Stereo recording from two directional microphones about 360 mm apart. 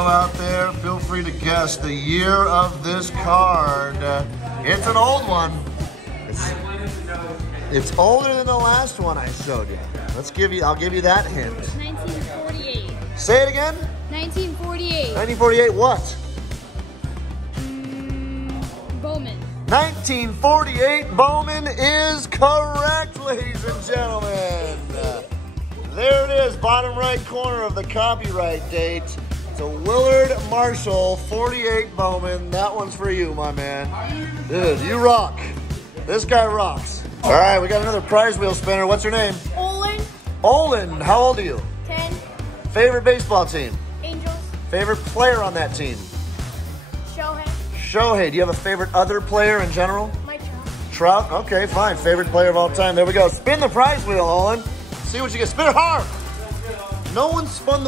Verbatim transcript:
Out there, feel free to guess the year of this card. Uh, it's an old one. It's, it's older than the last one I showed you. Let's give you, I'll give you that hint. nineteen forty-eight. Say it again? nineteen forty-eight. nineteen forty-eight what? Mm, Bowman. nineteen forty-eight Bowman is correct, ladies and gentlemen. Uh, there it is, bottom right corner of the copyright date. So Willard Marshall, forty-eight Bowman. That one's for you, my man. Dude, you rock. This guy rocks. All right, we got another prize wheel spinner. What's your name? Olin. Olin, how old are you? ten. Favorite baseball team? Angels. Favorite player on that team? Shohei. Shohei. Do you have a favorite other player in general? Mike Trout. Trout? Okay, fine. Favorite player of all time. There we go. Spin the prize wheel, Olin. See what you get. Spin it hard. No one spun the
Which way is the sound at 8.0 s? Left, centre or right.
Left.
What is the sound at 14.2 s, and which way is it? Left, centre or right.
Speech, centre.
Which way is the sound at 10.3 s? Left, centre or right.
Centre.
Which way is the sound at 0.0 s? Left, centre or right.
Centre.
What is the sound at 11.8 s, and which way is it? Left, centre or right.
Music, centre.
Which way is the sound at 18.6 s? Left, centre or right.
Centre.